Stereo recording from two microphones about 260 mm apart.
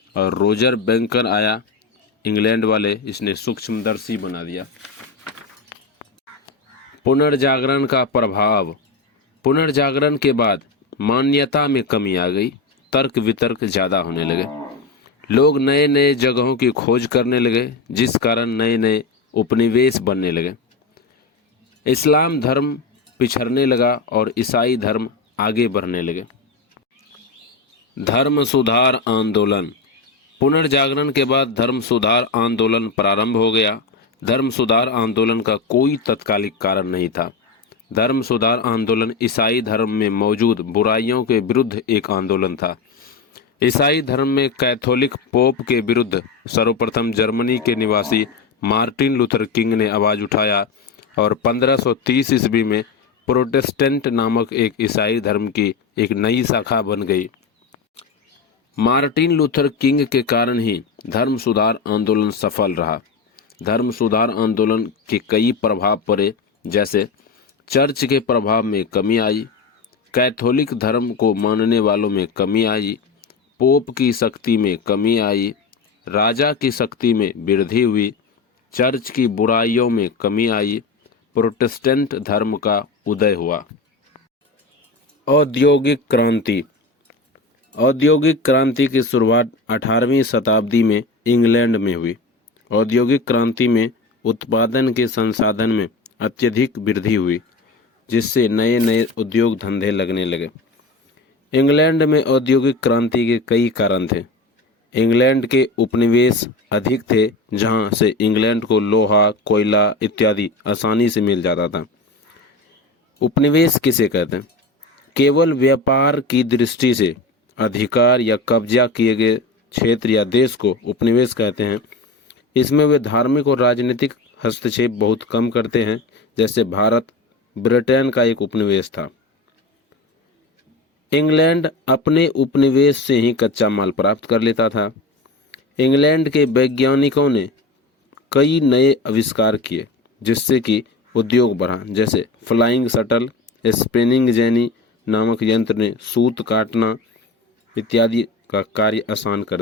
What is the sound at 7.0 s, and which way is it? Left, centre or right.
Speech, left.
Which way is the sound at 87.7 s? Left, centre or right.
Left.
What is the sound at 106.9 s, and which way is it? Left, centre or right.
Speech, left.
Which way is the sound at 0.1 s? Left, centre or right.
Left.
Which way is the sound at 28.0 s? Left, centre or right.
Left.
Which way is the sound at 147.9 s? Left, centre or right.
Left.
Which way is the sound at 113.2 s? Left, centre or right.
Left.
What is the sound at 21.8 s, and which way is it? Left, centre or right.
Speech, left.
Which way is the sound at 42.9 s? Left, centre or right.
Left.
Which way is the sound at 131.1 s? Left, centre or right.
Left.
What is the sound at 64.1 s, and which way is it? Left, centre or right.
Speech, left.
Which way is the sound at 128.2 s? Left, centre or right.
Left.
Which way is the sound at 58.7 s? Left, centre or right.
Left.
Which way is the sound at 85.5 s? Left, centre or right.
Left.